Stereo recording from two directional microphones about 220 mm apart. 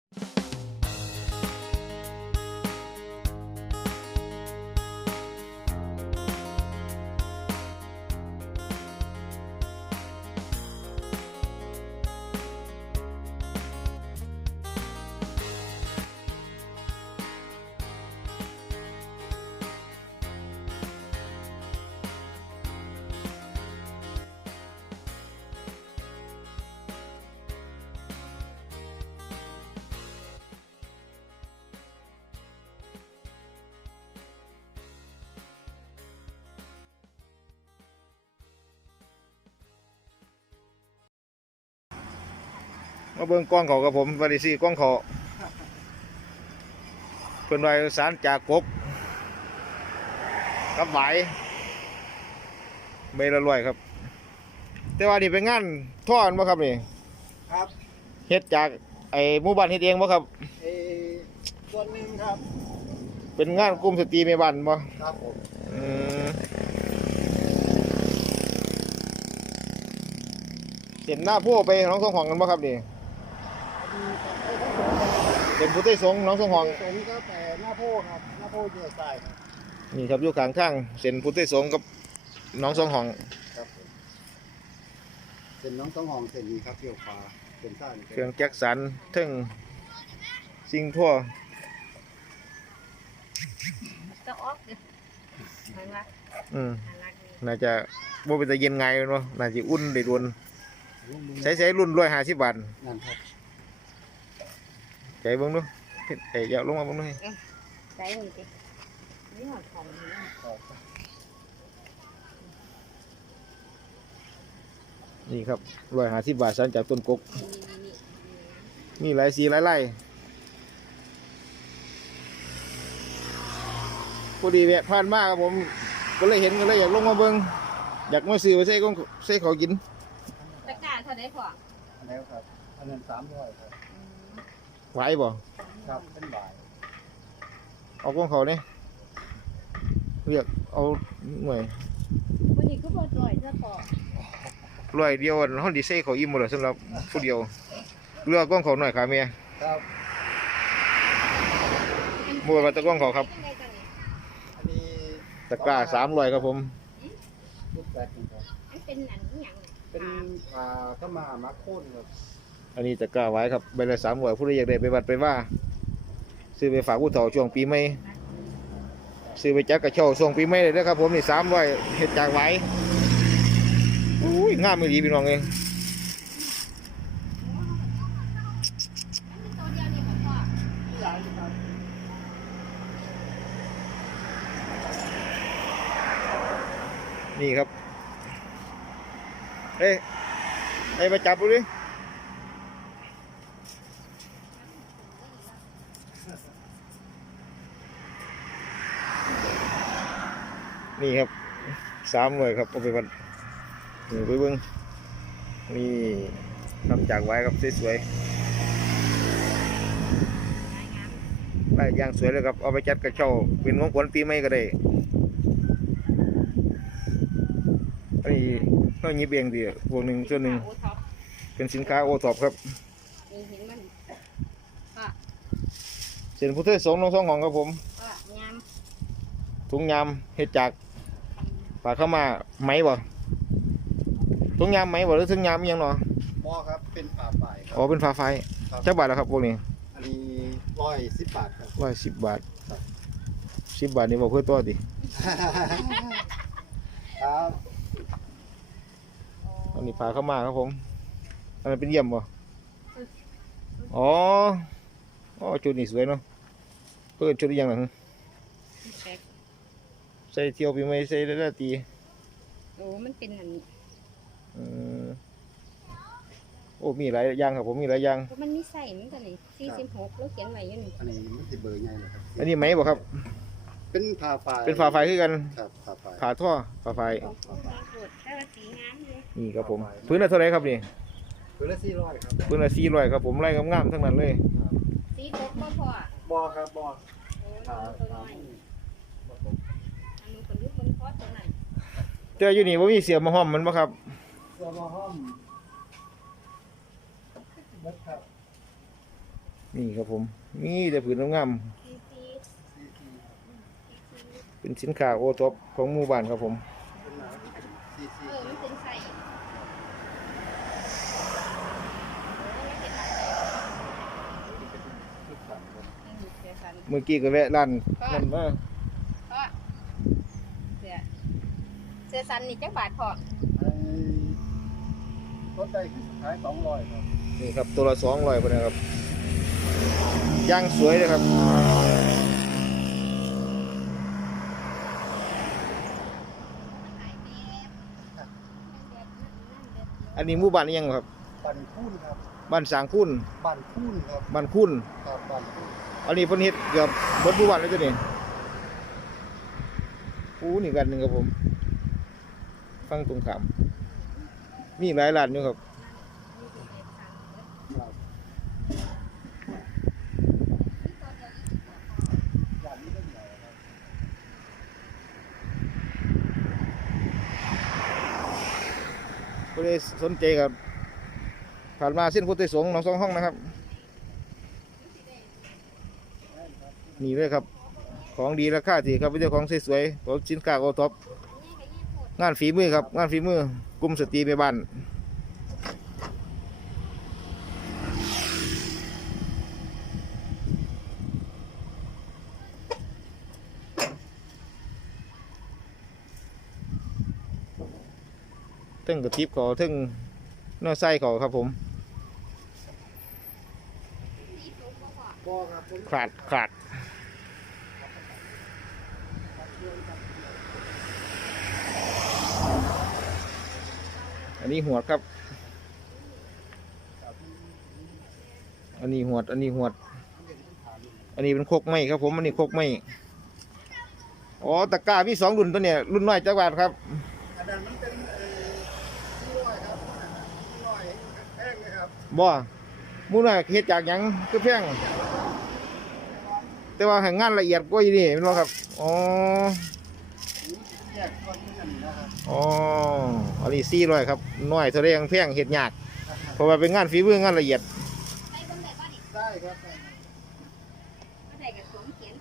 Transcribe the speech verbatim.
มาเบิ่งกล้องเขากับผมบริษีกล้องเขาเป็นใบสารจากกบกับไหวใบละร้อยครับแต่ว่านี่เป็นงานท่อนบ่ครับนี่ครับเฮ็ดจากไอ้หมู่บ้านเฮ็ดเองบ่ครับไอ้ส่วนหนึ่งครับเป็นงานกลุ่มสตรีแม่บ้านบ่ครับผมอืมเส้นหน้าผู้ไปน้องสงหองกันบ่ครับนี่เป็นผู้ใต้สงน้องสงหองสงก็แต่หน้าโพครับหน้าโพเยอะใส่ครับนี่ครับอยู่ข้างข้างเส้นผู้ใต้สงกับน้องสงหองครับเส้นน้องสงหองเส้นนี้ครับเกี่ยวฟ้าเส้นใต้เครื่องแจ็คสันทึ่งซิงทั่วก็ออกดิอืมน่าจะบ่เป็นตะเย็นไงเนาะน่าจะอุ่นได้โดนใช้ใช้รุ่นร้อยห้าสิบบาทนั่นครับใจเบิ้งดูใจยาวลงมาเบิ้งดูใจมันสินี่หอดของนี่ครับร้อยห้าสิบบาทสั่งจากต้นกกมีหลายสีหลายไล่พอดีแวะผ่านมากครับผมก็เลยเห็นก็เลยอยากลงมาเบิ้งอยากมาซื้อไปใส่ก็ใส่เขากินตะกร้าเท่าไหร่พออันนี้ครับอันนั้นสามร้อยครับไหวบ่ครับเป็นไหวเอากล้องเขาเนี่ยเรียกเอาหน่วยวันนี้ก็บ่ลอยจะพอลอยเดียวห้องดีเซ่เขาอิ่มหมดเลยสำหรับผู้เดียวเลือกกล้องเขาหน่อยค่ะเมียครับมัวมาตะกล้องเขาครับอันนี้ตะกร้าสามร้อยครับผมเป็นหนังอย่างเป็นอ่าก็มามาโค่นครับอันนี้ตะกร้าไว้ครับใบละสามร้อยผู้ใดอยากได้ไปวัดไปว่าซื้อไปฝากผู้เฒ่าช่วงปีใหม่ซื้อไปจักกระเช้าช่วงปีใหม่เลยนะครับผมนี่สามร้อยเห็ดจากไว้อุ้ยงามมือดีพี่น้องเองนี่ครับเอ้ยไอ้มาจับดูดินี่ครับสามเลยครับเอาไปบันนี่ไปเบิ้งนี่ทำจากไว้ครับสวยๆได้ย่างสวยเลยครับเอาไปจัดกระเช้าเป็นของขวัญปีใหม่ก็ได้นี่ก็ยิบเองดีพวกหนึ่งส่วนหนึ่งเป็นสินค้าโอท็อปครับเส้นพุทธสงฆ์น้องสองของครับผม ถุงยามเฮ็ดจากปลาเข้ามาไหมบ่ถุงยามไหมบ่หรือถุงยามยังเนาะบ่ครับเป็นฝาไฟครับอ๋อเป็นฝาไฟจักบาทแล้วครับพวกนี้อันนี้ร้อยสิบบาทครับร้อยสิบบาทสิบบาทนี่บ่เพื่อตัวดิครับอันนี้ปลาเข้ามาครับผมอันนี้เป็นเยี่ยมบ่อ๋ออ๋อจุดนี้สวยเนาะเพิ่นจุดยังไงใส่เที่ยวปีใหม่ใส่ได้ตีโอ้มันเป็นอันนี้อืมโอ้มีหลายอย่างครับผมมีหลายอย่างมันมีใส่เหมือนกันเลยสี่สิบหกแล้วเขียนไว้อยู่นี่อันนี้มันติดเบอร์ใหญ่เลยครับอันนี้ไหมบ่ครับเป็นผ่าไฟเป็นผ่าไฟคือกันครับผ่าไฟผ่าท่อผ่าไฟนี่ครับผมพื้นละเท่าไรครับนี่พื้นละสี่ร้อยครับพื้นละสี่ร้อยครับผมไล่งามๆทั้งนั้นเลยสีตกบ่พอบ่ครับบ่เจออยู่นี่ว่ามีเสียมาห้อมมันป่ะครับเสียมาห้อมนี่ครับผมนี่แต่ผืนงามเป็นสินค้าโอท็อปของหมู่บ้านครับผมเมื่อกี้ก็แวะร้านนั่นมาเสื้อสันนี่จักบาทพอรถได้ขายสองร้อยครับนี่ครับตัวละสองร้อยพอนะครับย่างสวยเลยครับอันนี้หมู่บ้านนี่ยังครับบ้านคุ้นครับบ้านสางคุ้นบ้านคุ้นครับบ้านคุ้นครับบ้านคุ้นอันนี้เพิ่นเฮ็ดเกือบหมดหมู่บ้านเลยจ้ะนี่โอ้นี่กันหนึ่งครับผมฟังตรงขามมีหลายร้านอยู่ครับผู้ใดสนใจครับผ่านมาเส้นพุทธสงฆ์หนองสองห้องนะครับนี่เลยครับของดีราคาที่ครับเป็นเจ้าของสวยๆของสินค้าโอท็อปงานฝีมือครับงานฝีมือกลุ่มสตรีแม่บ้านทึ่งกระติบเขาทึ่งเนื้อไส้เขาครับผมขาดขาดอันนี้หวดครับอันนี้หวดอันนี้หวดอันนี้เป็นโคกไม้ครับผมอันนี้โคกไม้อ๋อตะกร้ามีสองรุ่นตัวเนี้ยรุ่นน้อยจักรวาลครับอันนั้นมันเป็นรุ่นน้อยครับรุ่นน้อยแพงเลยครับบ่มูน้อยเฮ็ดจากหยังคือแพงแต่ว่าแห่งงานละเอียดกว่าอีนี่เป็นบ่ครับอ๋ออ๋ออันนี้สี่ร้อยครับน้อยแสดงแพงเห็ดยากเพราะว่าเป็นงานฝีมืองานละเอียดได้ครับ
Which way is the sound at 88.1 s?
5° left (ahead or behind).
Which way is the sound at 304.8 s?
5° right (ahead or behind).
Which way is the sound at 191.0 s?
15° left (ahead or behind).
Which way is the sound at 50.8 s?
15° left (ahead or behind).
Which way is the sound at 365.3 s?
45° right (ahead or behind).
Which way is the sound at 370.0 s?
Centre (ahead or behind).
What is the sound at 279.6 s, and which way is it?
Speech, 5° right (ahead or behind).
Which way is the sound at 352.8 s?
Centre (ahead or behind).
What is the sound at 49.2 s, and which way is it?
Vehicle, 40° right (ahead or behind).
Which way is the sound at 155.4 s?
Centre (ahead or behind).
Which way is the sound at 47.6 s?
15° left (ahead or behind).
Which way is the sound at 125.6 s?
50° right (ahead or behind).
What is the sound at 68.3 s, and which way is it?
Vehicle, 45° right (ahead or behind).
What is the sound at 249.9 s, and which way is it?
Speech, 5° right (ahead or behind).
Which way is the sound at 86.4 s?
50° left (ahead or behind).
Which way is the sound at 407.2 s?
45° right (ahead or behind).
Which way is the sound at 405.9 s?
5° right (ahead or behind).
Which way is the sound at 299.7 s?
5° left (ahead or behind).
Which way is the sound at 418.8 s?
5° right (ahead or behind).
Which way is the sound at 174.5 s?
25° left (ahead or behind).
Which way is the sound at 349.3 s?
50° left (ahead or behind).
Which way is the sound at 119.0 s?
20° right (ahead or behind).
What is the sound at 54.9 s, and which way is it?
Speech, 5° right (ahead or behind).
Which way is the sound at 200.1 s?
5° left (ahead or behind).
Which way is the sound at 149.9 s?
20° left (ahead or behind).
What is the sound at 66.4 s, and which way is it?
Chainsaw, 45° left (ahead or behind).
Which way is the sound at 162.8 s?
Centre (ahead or behind).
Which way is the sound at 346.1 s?
5° right (ahead or behind).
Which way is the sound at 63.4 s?
5° right (ahead or behind).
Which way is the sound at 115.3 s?
10° right (ahead or behind).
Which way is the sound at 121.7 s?
50° right (ahead or behind).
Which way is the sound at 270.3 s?
20° right (ahead or behind).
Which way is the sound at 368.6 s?
50° left (ahead or behind).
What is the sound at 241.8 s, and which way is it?
Speech, 10° right (ahead or behind).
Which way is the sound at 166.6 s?
10° right (ahead or behind).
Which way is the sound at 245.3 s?
40° right (ahead or behind).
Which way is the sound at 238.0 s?
5° right (ahead or behind).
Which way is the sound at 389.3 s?
40° right (ahead or behind).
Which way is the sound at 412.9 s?
45° left (ahead or behind).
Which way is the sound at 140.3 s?
20° right (ahead or behind).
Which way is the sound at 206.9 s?
5° left (ahead or behind).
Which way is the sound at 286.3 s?
5° left (ahead or behind).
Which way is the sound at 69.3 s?
60° right (ahead or behind).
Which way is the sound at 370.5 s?
55° left (ahead or behind).